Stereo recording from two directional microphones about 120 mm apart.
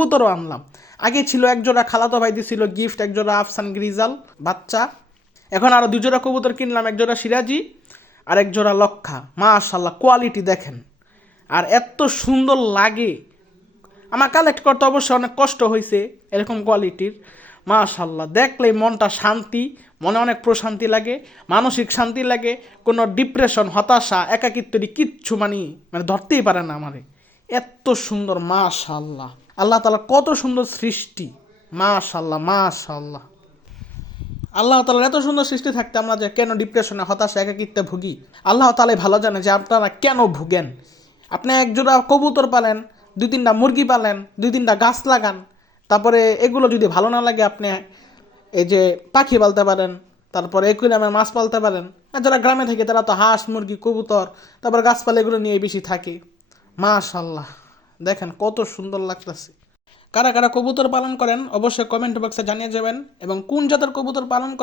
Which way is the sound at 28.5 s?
55° left (ahead or behind).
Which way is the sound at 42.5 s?
35° left (ahead or behind).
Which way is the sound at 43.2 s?
35° left (ahead or behind).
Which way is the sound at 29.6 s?
30° left (ahead or behind).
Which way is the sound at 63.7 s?
40° left (ahead or behind).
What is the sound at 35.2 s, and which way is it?
A man's voice, 35° left (ahead or behind).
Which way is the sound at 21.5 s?
5° left (ahead or behind).